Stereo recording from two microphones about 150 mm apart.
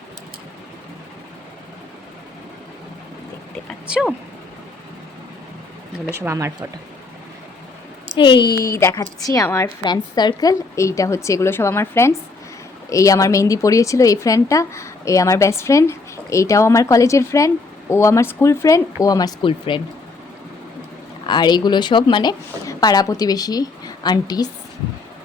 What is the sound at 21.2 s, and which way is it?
A woman's voice, 30° left (ahead or behind).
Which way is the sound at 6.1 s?
15° right (ahead or behind).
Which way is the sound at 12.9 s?
20° left (ahead or behind).